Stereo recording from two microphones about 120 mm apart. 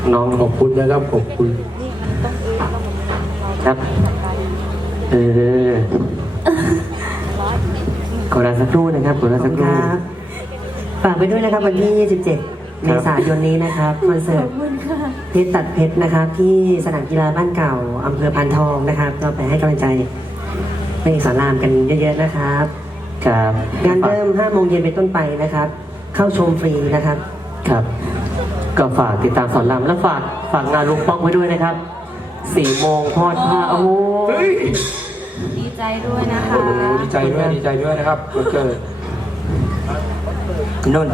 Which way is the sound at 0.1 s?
15° right (ahead or behind).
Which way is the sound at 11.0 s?
15° right (ahead or behind).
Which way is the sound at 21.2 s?
15° right (ahead or behind).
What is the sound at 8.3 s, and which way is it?
A woman's voice, 15° right (ahead or behind).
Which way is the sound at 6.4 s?
15° right (ahead or behind).